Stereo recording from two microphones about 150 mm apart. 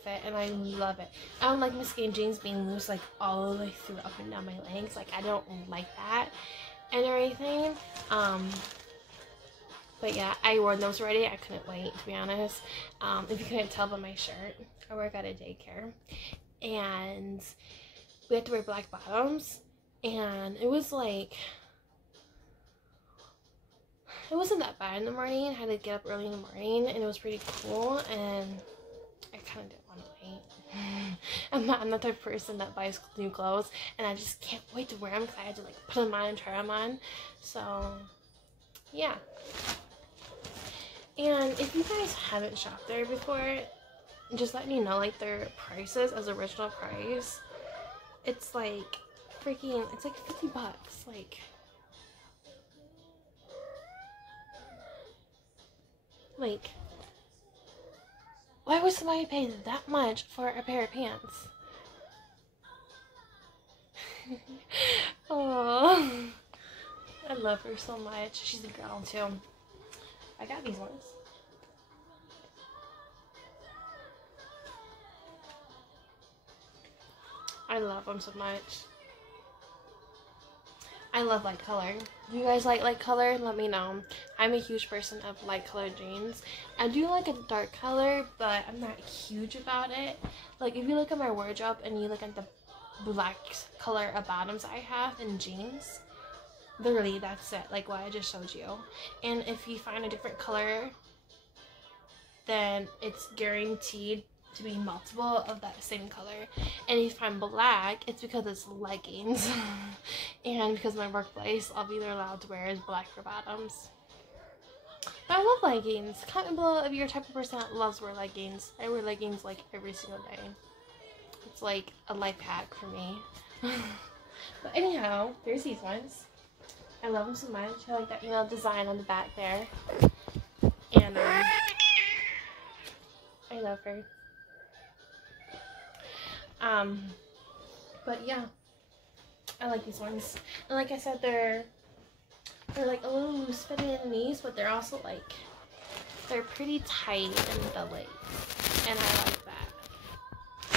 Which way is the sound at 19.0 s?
40° right (ahead or behind).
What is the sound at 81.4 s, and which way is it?
Speech, 40° right (ahead or behind).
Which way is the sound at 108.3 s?
35° right (ahead or behind).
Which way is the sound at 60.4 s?
30° right (ahead or behind).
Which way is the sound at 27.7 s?
30° right (ahead or behind).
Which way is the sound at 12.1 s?
45° right (ahead or behind).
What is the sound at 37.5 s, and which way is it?
Speech, 25° right (ahead or behind).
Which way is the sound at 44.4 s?
35° right (ahead or behind).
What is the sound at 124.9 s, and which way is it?
Speech, 35° right (ahead or behind).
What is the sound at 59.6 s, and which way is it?
A woman's voice, 40° right (ahead or behind).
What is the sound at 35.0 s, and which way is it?
A woman's voice, 35° right (ahead or behind).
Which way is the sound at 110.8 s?
30° right (ahead or behind).